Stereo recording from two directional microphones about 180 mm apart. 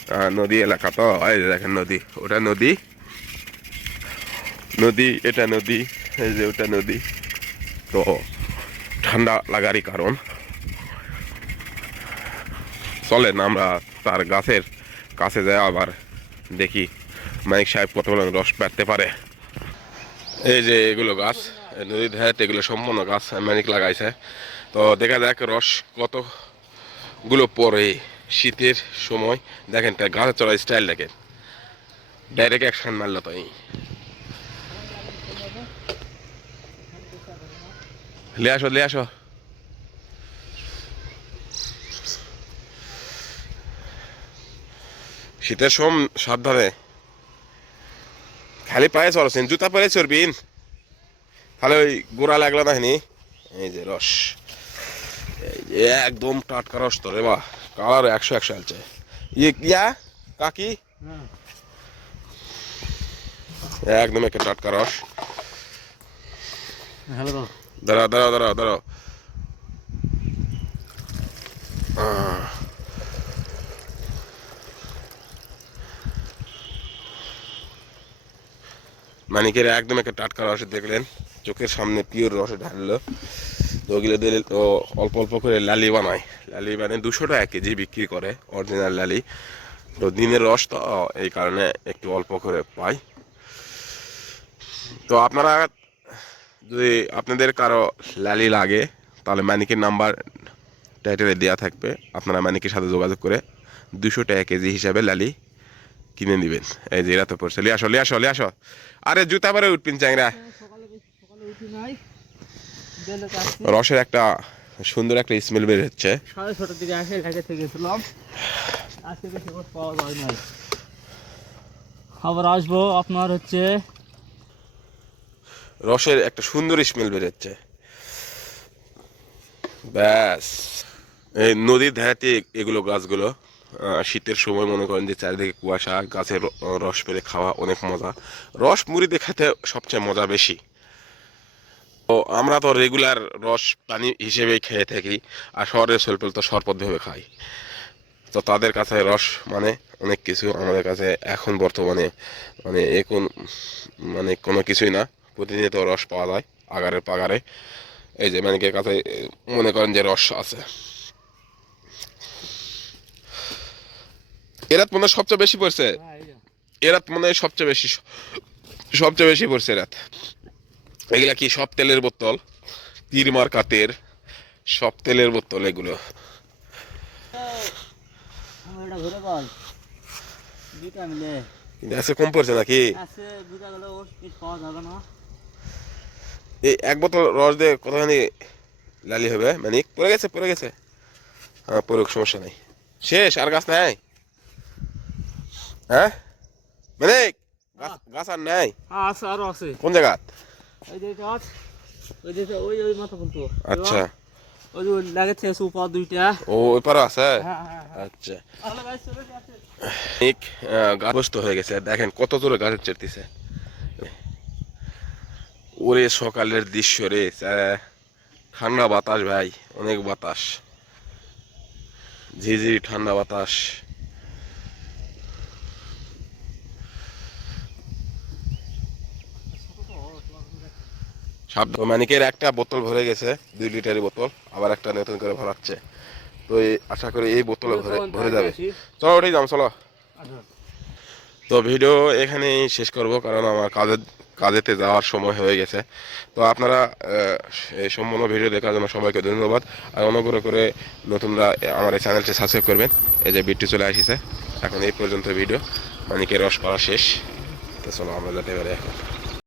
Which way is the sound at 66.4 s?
5° left (ahead or behind).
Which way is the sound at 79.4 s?
5° left (ahead or behind).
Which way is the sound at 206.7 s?
10° left (ahead or behind).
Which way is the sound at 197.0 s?
5° left (ahead or behind).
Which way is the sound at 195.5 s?
10° left (ahead or behind).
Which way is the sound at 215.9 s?
Centre (ahead or behind).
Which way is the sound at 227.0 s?
Centre (ahead or behind).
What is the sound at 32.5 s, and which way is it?
Speech, centre (ahead or behind).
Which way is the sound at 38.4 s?
Centre (ahead or behind).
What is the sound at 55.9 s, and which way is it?
Speech, 25° left (ahead or behind).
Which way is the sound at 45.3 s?
5° left (ahead or behind).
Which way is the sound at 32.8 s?
10° left (ahead or behind).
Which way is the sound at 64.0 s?
10° left (ahead or behind).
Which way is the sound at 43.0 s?
5° left (ahead or behind).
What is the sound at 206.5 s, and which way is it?
Speech, 30° left (ahead or behind).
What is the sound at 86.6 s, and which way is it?
Speech, centre (ahead or behind).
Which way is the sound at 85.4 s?
30° left (ahead or behind).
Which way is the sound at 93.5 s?
Centre (ahead or behind).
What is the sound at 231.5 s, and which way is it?
Speech, centre (ahead or behind).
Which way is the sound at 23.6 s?
5° left (ahead or behind).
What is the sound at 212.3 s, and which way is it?
Speech, 5° left (ahead or behind).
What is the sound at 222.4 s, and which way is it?
Speech, centre (ahead or behind).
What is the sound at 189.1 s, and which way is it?
Speech, 10° left (ahead or behind).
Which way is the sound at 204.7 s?
15° left (ahead or behind).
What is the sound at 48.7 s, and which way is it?
Speech, 10° left (ahead or behind).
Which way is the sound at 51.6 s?
5° left (ahead or behind).